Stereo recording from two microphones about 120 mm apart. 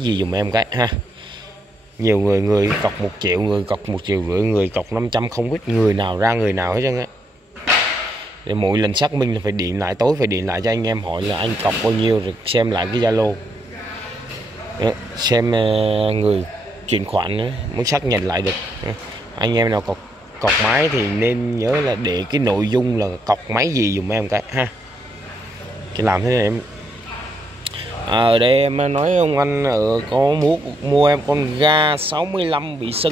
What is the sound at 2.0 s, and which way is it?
A man's voice, 25° right (ahead or behind).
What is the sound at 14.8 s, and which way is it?
Speech, 35° right (ahead or behind).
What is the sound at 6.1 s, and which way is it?
A man's voice, 25° right (ahead or behind).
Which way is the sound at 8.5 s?
40° right (ahead or behind).